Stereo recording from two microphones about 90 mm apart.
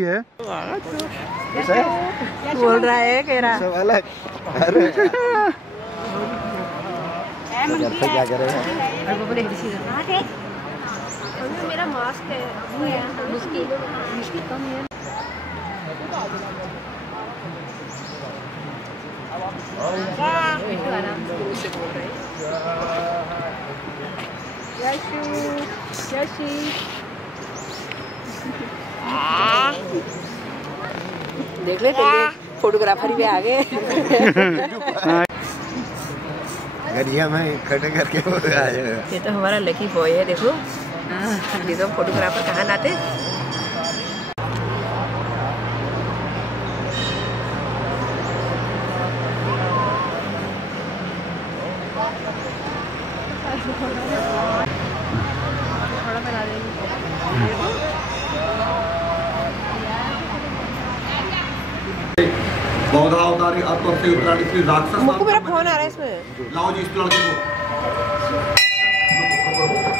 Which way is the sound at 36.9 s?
25° right (ahead or behind).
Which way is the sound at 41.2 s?
Centre (ahead or behind).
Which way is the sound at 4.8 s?
5° right (ahead or behind).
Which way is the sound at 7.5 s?
25° left (ahead or behind).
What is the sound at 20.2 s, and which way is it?
Speech, 5° left (ahead or behind).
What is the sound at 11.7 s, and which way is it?
Speech, 15° left (ahead or behind).